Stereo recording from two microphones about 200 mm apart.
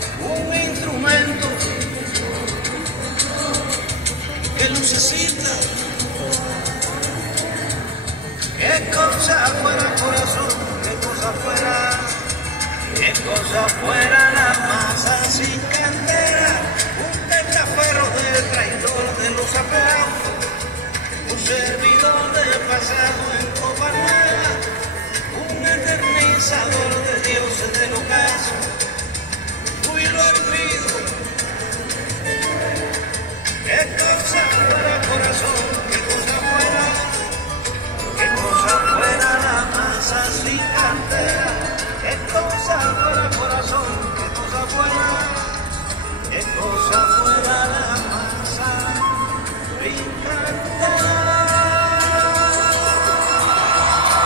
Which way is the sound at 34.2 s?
40° left (ahead or behind).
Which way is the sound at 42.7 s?
20° right (ahead or behind).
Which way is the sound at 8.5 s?
25° right (ahead or behind).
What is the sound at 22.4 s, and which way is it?
Music, 40° left (ahead or behind).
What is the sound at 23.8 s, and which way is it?
Music, 35° left (ahead or behind).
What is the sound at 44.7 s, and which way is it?
Music, 20° right (ahead or behind).